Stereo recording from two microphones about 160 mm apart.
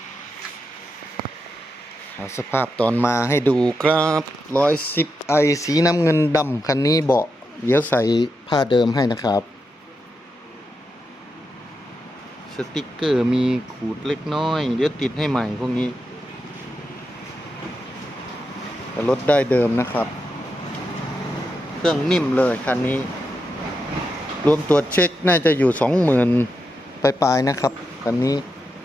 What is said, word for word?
เอาสภาพตอนมาให้ดูครับร้อยสิบไอสีน้ำเงินดำคันนี้เบาะเดี๋ยวใส่ผ้าเดิมให้นะครับสติ๊กเกอร์มีขูดเล็กน้อยเดี๋ยวติดให้ใหม่พวกนี้แต่รถได้เดิมนะครับเครื่องนิ่มเลยคันนี้รวมตรวจเช็คน่าจะอยู่สองหมื่นปลายๆนะครับคันนี้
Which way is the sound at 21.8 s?
5° left (ahead or behind).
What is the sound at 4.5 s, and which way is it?
Speech, 10° left (ahead or behind).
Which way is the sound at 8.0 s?
25° left (ahead or behind).